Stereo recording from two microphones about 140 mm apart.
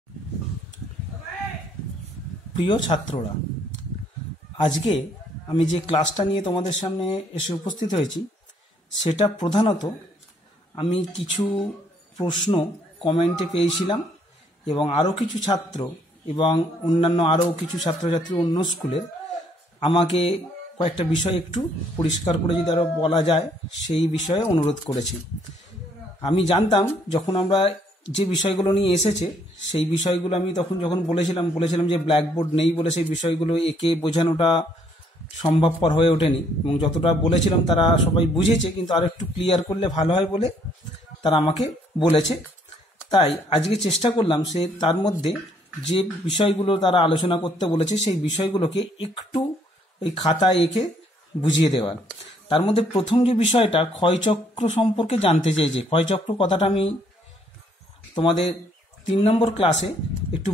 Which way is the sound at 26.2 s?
45° left (ahead or behind).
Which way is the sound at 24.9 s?
35° left (ahead or behind).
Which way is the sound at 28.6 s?
50° left (ahead or behind).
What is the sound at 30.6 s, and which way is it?
Speech, 35° left (ahead or behind).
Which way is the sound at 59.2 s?
50° left (ahead or behind).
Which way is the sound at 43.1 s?
40° left (ahead or behind).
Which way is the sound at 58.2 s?
35° left (ahead or behind).